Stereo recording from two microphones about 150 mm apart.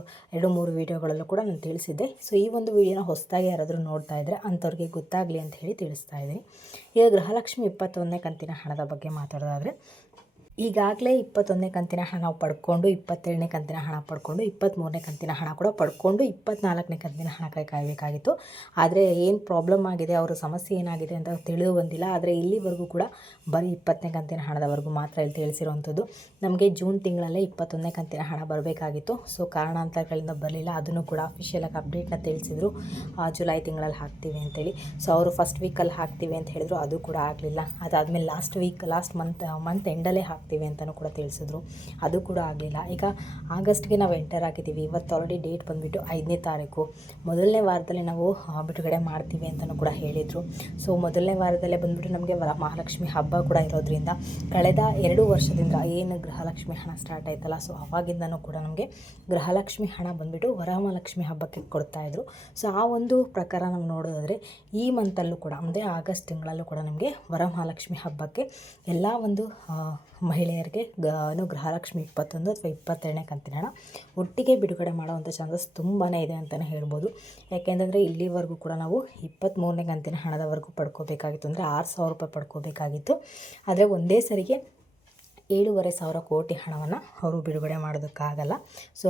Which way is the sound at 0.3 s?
30° left (ahead or behind).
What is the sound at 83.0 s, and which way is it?
Speech, 45° left (ahead or behind).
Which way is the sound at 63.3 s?
25° left (ahead or behind).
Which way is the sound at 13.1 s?
20° left (ahead or behind).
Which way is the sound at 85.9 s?
35° left (ahead or behind).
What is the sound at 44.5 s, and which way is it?
A woman's voice, 35° left (ahead or behind).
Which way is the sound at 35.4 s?
35° left (ahead or behind).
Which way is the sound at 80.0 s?
30° left (ahead or behind).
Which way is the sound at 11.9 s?
30° left (ahead or behind).